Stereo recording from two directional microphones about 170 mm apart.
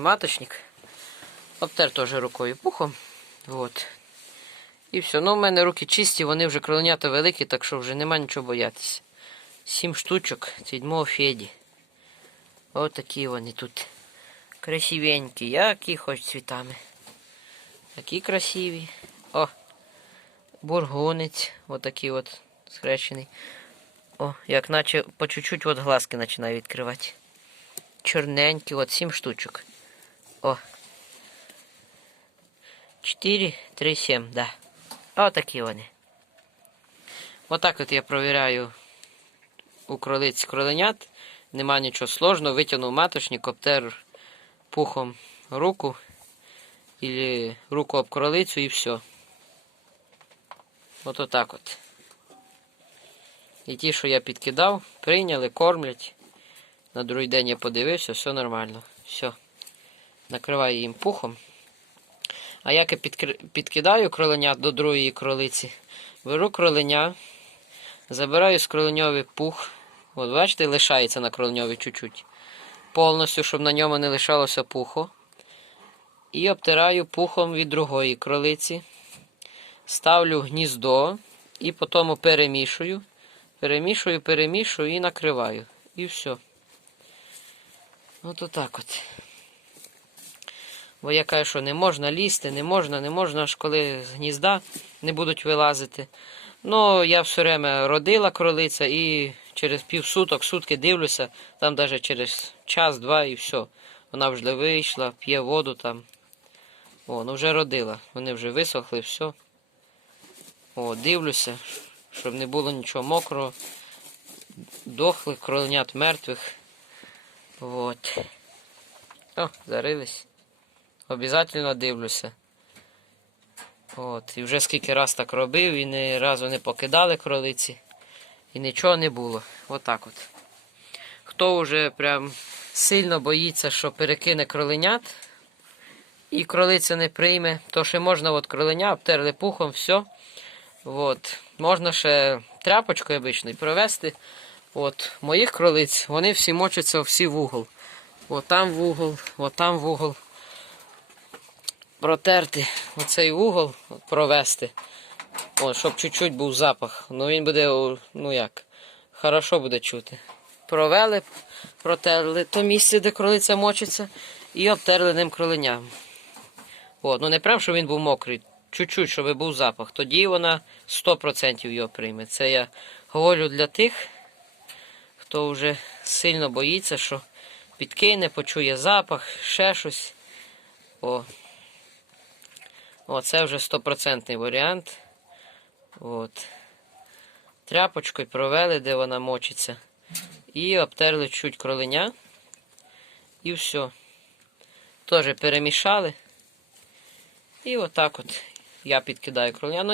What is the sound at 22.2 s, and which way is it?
Speech, 25° left (ahead or behind).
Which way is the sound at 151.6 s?
30° left (ahead or behind).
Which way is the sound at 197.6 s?
40° left (ahead or behind).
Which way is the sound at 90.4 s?
40° left (ahead or behind).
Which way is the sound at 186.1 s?
35° left (ahead or behind).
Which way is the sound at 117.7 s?
30° left (ahead or behind).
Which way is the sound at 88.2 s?
45° left (ahead or behind).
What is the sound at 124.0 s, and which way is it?
Speech, 30° left (ahead or behind).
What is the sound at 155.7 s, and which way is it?
Speech, 35° left (ahead or behind).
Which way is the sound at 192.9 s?
35° left (ahead or behind).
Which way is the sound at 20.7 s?
25° left (ahead or behind).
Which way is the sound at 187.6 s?
35° left (ahead or behind).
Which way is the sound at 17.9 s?
30° left (ahead or behind).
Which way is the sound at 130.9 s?
5° left (ahead or behind).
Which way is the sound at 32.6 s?
30° left (ahead or behind).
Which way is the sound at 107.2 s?
40° left (ahead or behind).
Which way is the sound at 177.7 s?
35° left (ahead or behind).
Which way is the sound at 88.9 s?
45° left (ahead or behind).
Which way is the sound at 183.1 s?
40° left (ahead or behind).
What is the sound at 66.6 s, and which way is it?
Speech, 40° left (ahead or behind).